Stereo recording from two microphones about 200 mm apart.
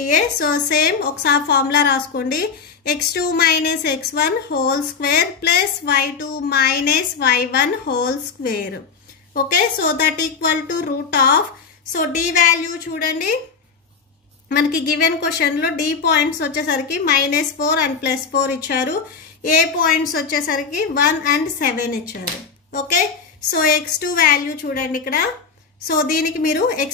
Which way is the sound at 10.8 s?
45° left (ahead or behind).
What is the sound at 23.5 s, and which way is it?
A woman's voice, 45° left (ahead or behind).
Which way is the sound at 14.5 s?
55° left (ahead or behind).